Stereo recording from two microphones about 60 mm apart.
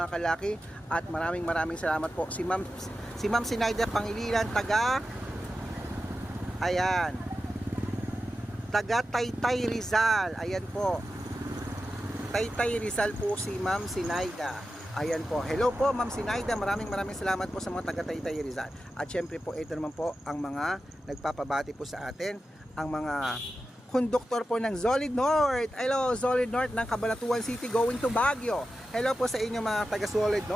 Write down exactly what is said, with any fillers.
mga kalaki. At maraming maraming salamat po. Si Ma'am si Ma'am Sinaida Pangilinan, taga ayan, taga Taytay Rizal. Ayan po, Taytay Rizal po si Ma'am Sinaida. Ayan po, hello po Ma'am Sinaida, maraming maraming salamat po sa mga taga Taytay Rizal. At syempre po, ito naman po ang mga nagpapabati po sa atin, ang mga konduktor po ng Zolid North. Hello, Zolid North ng Cabanatuan City going to Baguio. Hello po sa inyo mga taga Zolid North.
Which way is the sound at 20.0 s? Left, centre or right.
Centre.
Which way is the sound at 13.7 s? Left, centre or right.
Centre.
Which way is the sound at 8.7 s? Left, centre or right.
Centre.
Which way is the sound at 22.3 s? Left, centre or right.
Centre.